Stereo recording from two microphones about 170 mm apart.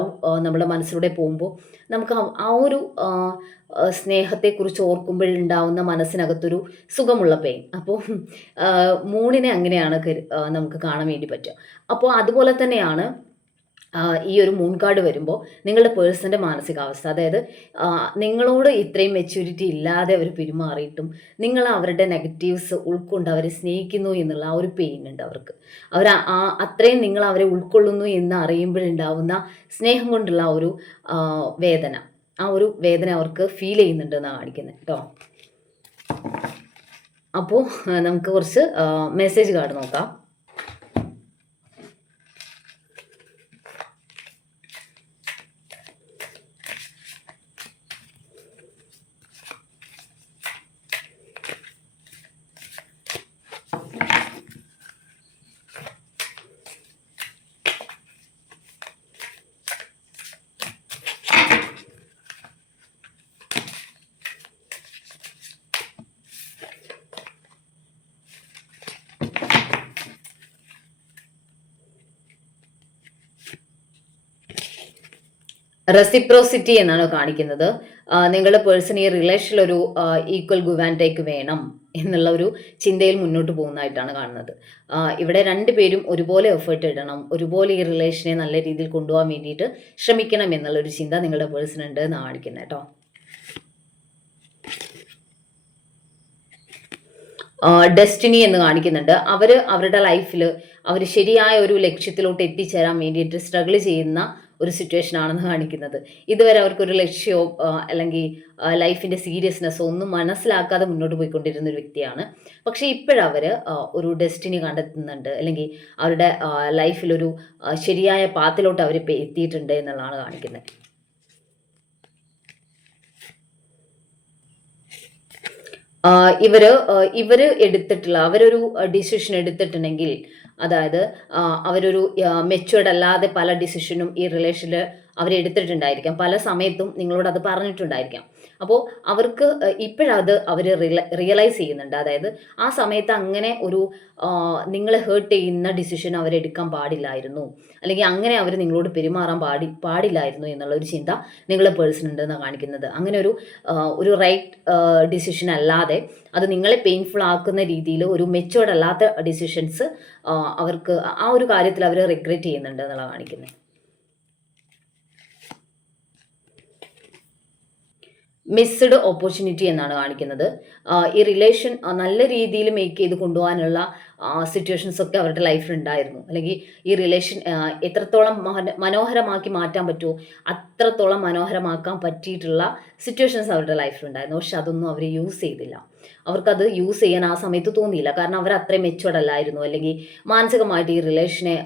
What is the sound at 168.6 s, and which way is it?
A woman's voice, 5° right (ahead or behind).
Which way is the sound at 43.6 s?
45° left (ahead or behind).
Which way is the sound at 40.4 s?
35° left (ahead or behind).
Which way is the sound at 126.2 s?
5° right (ahead or behind).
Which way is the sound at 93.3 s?
15° left (ahead or behind).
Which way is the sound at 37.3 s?
5° right (ahead or behind).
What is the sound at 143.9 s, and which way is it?
Speech, 5° right (ahead or behind).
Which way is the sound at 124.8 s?
20° left (ahead or behind).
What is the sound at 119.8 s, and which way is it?
Speech, centre (ahead or behind).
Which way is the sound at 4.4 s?
5° right (ahead or behind).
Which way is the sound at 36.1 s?
40° left (ahead or behind).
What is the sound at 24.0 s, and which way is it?
Speech, 5° right (ahead or behind).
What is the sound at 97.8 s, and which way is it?
Speech, 5° right (ahead or behind).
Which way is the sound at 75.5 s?
5° right (ahead or behind).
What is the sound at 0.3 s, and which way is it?
Speech, 5° right (ahead or behind).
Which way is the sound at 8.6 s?
5° right (ahead or behind).